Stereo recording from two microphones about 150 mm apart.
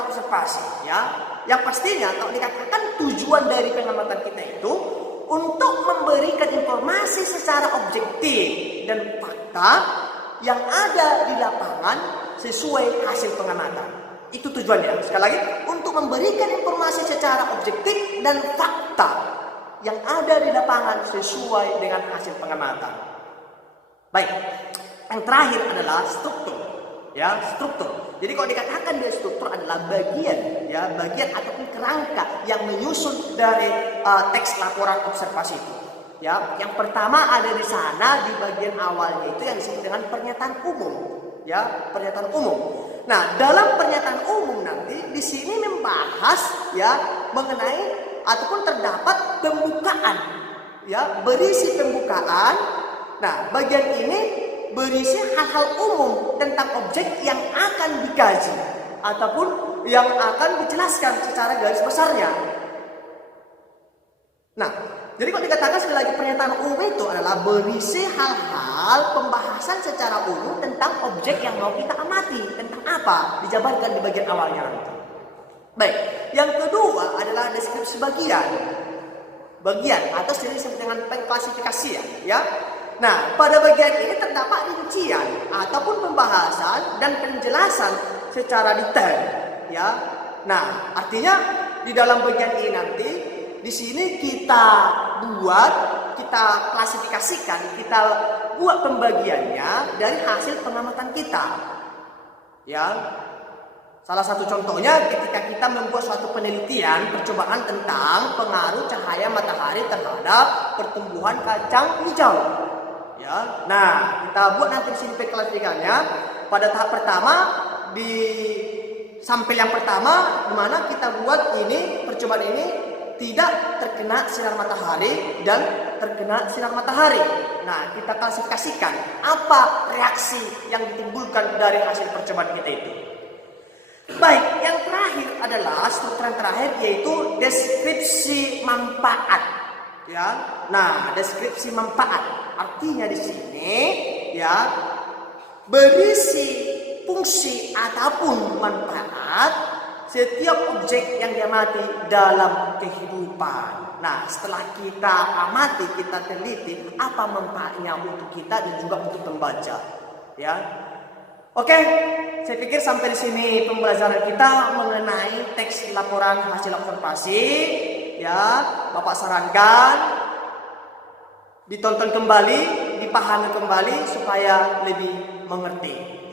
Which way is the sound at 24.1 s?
20° left (ahead or behind).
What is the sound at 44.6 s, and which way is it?
A woman's voice, 20° left (ahead or behind).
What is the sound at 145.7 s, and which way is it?
A woman's voice, 20° left (ahead or behind).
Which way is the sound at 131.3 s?
20° left (ahead or behind).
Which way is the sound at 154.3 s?
15° left (ahead or behind).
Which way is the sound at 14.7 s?
20° left (ahead or behind).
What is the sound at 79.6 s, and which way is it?
A woman's voice, 15° left (ahead or behind).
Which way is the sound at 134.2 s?
15° left (ahead or behind).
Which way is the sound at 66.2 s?
20° left (ahead or behind).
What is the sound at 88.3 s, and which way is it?
A man's voice, 15° left (ahead or behind).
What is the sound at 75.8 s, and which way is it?
A woman's voice, 15° left (ahead or behind).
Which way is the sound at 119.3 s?
20° left (ahead or behind).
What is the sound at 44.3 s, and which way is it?
Music, 20° left (ahead or behind).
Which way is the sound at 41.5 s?
15° left (ahead or behind).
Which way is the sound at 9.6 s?
15° left (ahead or behind).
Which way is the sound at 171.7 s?
15° left (ahead or behind).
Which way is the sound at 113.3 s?
15° left (ahead or behind).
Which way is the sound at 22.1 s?
20° left (ahead or behind).